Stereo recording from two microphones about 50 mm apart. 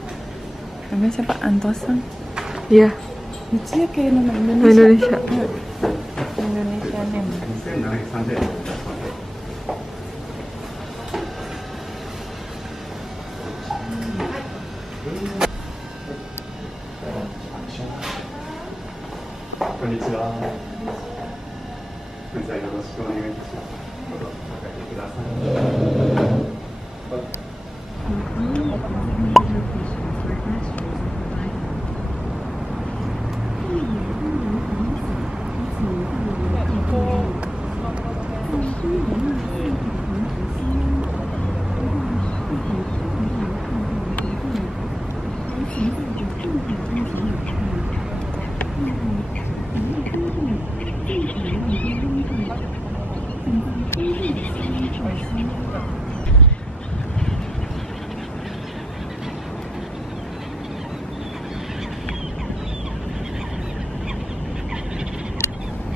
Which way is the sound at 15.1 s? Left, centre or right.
Centre.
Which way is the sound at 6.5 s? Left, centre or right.
Centre.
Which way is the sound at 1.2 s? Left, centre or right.
Centre.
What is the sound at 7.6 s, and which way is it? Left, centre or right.
Speech, centre.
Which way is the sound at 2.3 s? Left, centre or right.
Centre.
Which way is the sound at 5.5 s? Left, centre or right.
Centre.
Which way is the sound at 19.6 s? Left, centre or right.
Centre.